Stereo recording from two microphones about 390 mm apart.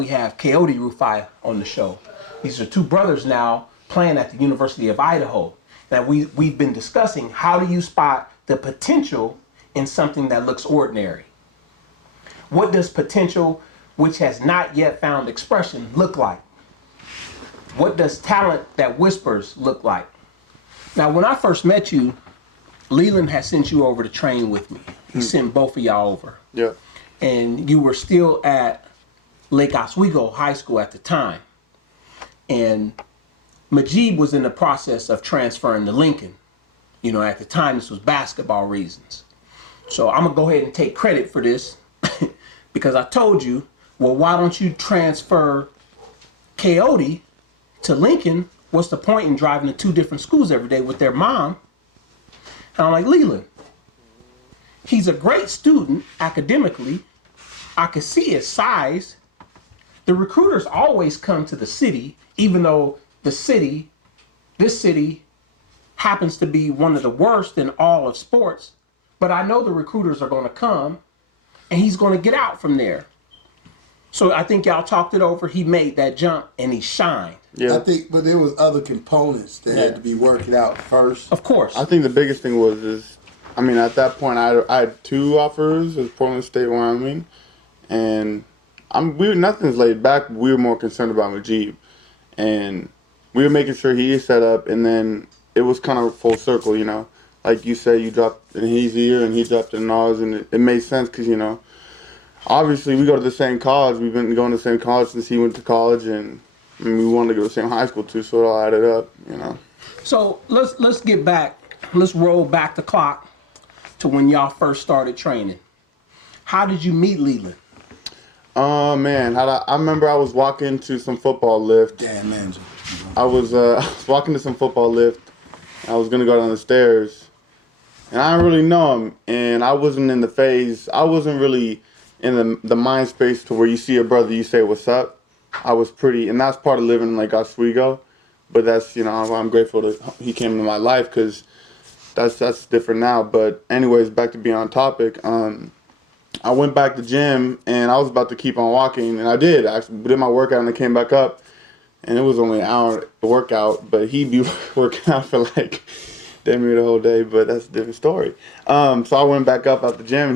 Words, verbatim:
We have Kayode Rufai on the show. These are two brothers now playing at the University of Idaho. Now we, we've been discussing how do you spot the potential in something that looks ordinary. What does potential, which has not yet found expression, look like? What does talent that whispers look like? Now when I first met you, Leland had sent you over to train with me. He mm. sent both of y'all over. Yeah. And you were still at Lake Oswego High School at the time. And Majib was in the process of transferring to Lincoln. You know, at the time this was basketball reasons. So I'm gonna go ahead and take credit for this because I told you, well, why don't you transfer Kayode to Lincoln? What's the point in driving to two different schools every day with their mom? And I'm like, Leland, he's a great student academically. I could see his size. The recruiters always come to the city, even though the city, this city, happens to be one of the worst in all of sports. But I know the recruiters are going to come, and he's going to get out from there. So I think y'all talked it over. He made that jump, and he shined. Yeah. I think, but there was other components that yeah. had to be worked out first. Of course. I think the biggest thing was is, I mean, at that point, I had, I had two offers at Portland State, Wyoming, and I'm we were, nothing's laid back. But we were more concerned about Majib, and we were making sure he is set up, and then it was kind of full circle, you know. Like you said, you dropped in his ear, and he dropped in ours, and it, it made sense because, you know, obviously we go to the same college. We've been going to the same college since he went to college, and I mean, we wanted to go to the same high school too, so it all added up, you know. So let's let's get back. Let's roll back the clock to when y'all first started training. How did you meet Leland? Oh, uh, man. How I, I remember I was walking to some football lift. Damn, man. I was, uh, I was walking to some football lift. I was going to go down the stairs. And I didn't really know him. And I wasn't in the phase. I wasn't really in the, the mind space to where you see a brother, you say, what's up? I was pretty, and that's part of living in Lake Oswego. But that's, you know, I'm, I'm grateful that he came into my life because that's, that's different now. But anyways, back to being on topic. Um, I went back to the gym, and I was about to keep on walking, and I did. I actually did my workout, and I came back up, and it was only an hour workout, but he'd be working out for like damn near the whole day, but that's a different story. Um, so I went back up out the gym.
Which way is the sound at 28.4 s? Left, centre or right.
Left.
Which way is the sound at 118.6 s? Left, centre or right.
Centre.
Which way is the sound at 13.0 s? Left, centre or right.
Left.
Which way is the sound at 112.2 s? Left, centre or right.
Left.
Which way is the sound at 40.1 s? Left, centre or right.
Left.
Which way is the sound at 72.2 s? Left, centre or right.
Left.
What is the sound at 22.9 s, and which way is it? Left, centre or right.
Speech, left.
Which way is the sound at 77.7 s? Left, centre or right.
Right.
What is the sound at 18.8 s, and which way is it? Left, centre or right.
Speech, left.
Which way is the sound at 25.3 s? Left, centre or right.
Left.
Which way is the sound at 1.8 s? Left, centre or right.
Left.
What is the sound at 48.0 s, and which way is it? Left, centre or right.
Speech, left.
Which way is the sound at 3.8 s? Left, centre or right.
Left.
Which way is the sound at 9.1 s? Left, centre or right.
Left.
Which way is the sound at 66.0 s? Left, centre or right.
Left.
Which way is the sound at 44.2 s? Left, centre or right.
Left.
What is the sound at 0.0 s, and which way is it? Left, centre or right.
Speech, left.